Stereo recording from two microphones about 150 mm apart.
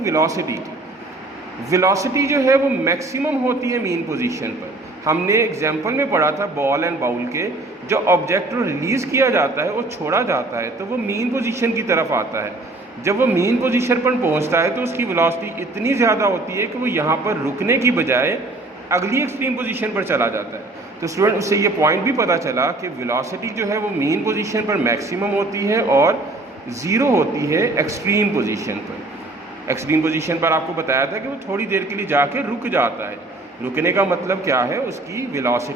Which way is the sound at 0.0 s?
20° right (ahead or behind).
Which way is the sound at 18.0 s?
15° right (ahead or behind).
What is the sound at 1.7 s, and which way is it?
A man's voice, 20° right (ahead or behind).